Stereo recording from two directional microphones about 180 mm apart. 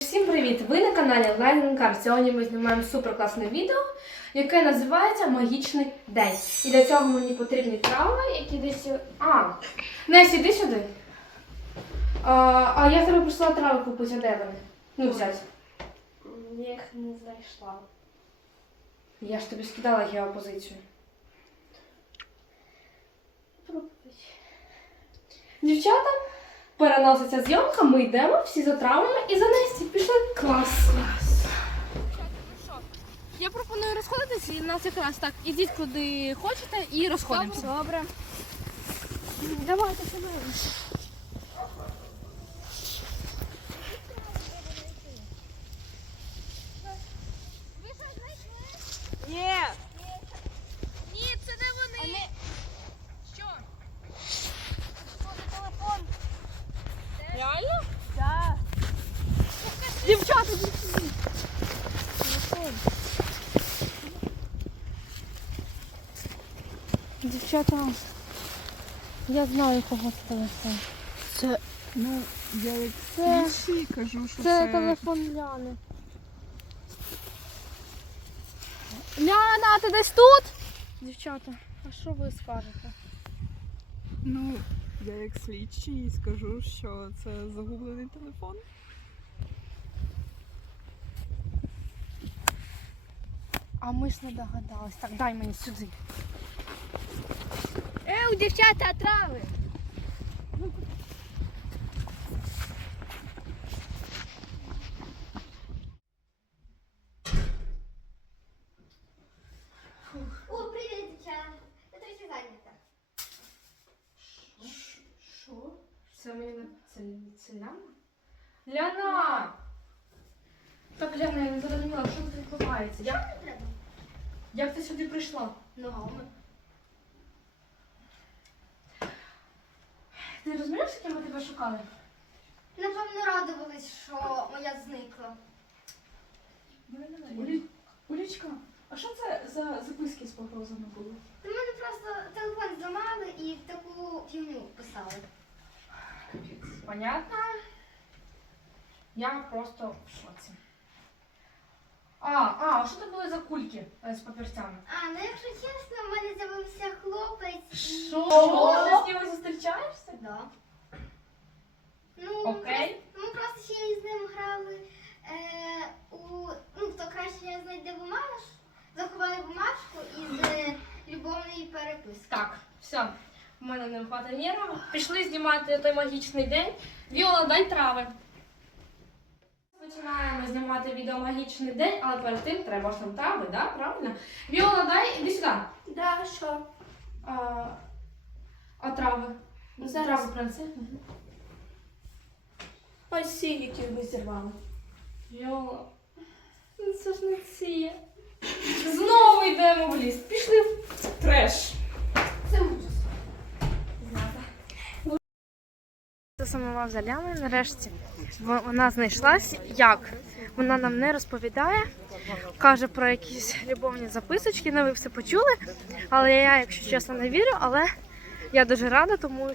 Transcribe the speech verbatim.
Всім привіт! Ви на каналі Лайнкар. Сьогодні ми знімаємо супер класне відео, яке називається Магічний день. І для цього мені потрібні травми, які десь... А! Несі, іди сюди. А, а я тебе прийшла трави купити, а де вони? Ну, взяти. Я їх не знайшла. Я ж тобі скидала геопозицію. Дівчата, переноситься зйомка, ми йдемо всі за травмами і за Несті пішли. Клас! Клас! Я пропоную розходитися і нас якраз так. Ідіть куди хочете і розходимося. Добре. Давайте сюди. Ви що знайшли? Ні! Ні, це не вони! Що? Телефон. Реально? Так. Дівчата, дівчата. Телефон. Дівчата, я знаю, кого це телефон. Це, ну, я як це, всі кажу, що це... Це телефон Ляни. Ляна, ти десь тут? Дівчата, а що ви скажете? Ну... Я як слідчий скажу, що це загублений телефон. А ми ж не догадались. Так, дай мені сюди. Ей, дівчата, трави! О, привіт, дівчата! Я трохи зайнята. Що? Це мені це, це Ляна? Ляна! Так, Ляна, я не зрозуміла, що тут відбувається. Як... Що не треба? Як ти сюди прийшла? Ногами. Ти розумієш, як ми тебе шукали? Напевно, радувались, що моя зникла. Улі... Улічка, а що це за записки з погрозами були? Та в мене просто телефон зламали і таку фігню писали. Понятно? Я просто в шоці. А, а, що це були за кульки з папірцями? А, ну якщо чесно, в мене з'явився хлопець. Що? Що? Ти з ним зустрічаєшся? Да. Ну, окей. Ми просто, просто ще з ним грали е, у... Ну, хто краще знайде бумажку, заховає бумажку із е, любовної переписки. Так, все. У мене не вистачає нервів. Пішли знімати той магічний день. Віола, дай трави. Починаємо знімати відео «Магічний день», але перед тим треба ж там трави, да? Правильно? Віола, дай, іди сюди. Да, що? А, а трави? Ну, зараз. Трави принеси. Угу. Ось ці, які ви зірвали. Віола, це ж не ці. Знову йдемо в ліс. Пішли в треш. Це ужас. Сумував за Ляною, нарешті вона знайшлась. Як? Вона нам не розповідає, каже про якісь любовні записочки, ну ви все почули, але я, якщо чесно, не вірю, але я дуже рада, тому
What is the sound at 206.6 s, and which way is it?
Speech, 5° left (ahead or behind).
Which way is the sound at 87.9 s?
20° left (ahead or behind).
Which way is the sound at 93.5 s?
15° left (ahead or behind).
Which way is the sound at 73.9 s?
25° left (ahead or behind).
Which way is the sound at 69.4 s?
30° left (ahead or behind).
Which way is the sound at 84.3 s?
15° left (ahead or behind).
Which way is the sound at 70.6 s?
5° right (ahead or behind).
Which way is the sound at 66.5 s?
45° right (ahead or behind).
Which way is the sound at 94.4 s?
15° left (ahead or behind).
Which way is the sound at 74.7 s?
10° left (ahead or behind).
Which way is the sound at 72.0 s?
15° left (ahead or behind).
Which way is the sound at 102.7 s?
15° left (ahead or behind).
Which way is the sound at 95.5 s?
Centre (ahead or behind).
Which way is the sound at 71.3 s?
25° right (ahead or behind).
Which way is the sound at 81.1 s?
10° left (ahead or behind).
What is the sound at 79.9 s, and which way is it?
Speech, 10° right (ahead or behind).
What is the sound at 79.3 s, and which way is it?
Speech, 5° left (ahead or behind).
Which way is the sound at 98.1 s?
65° left (ahead or behind).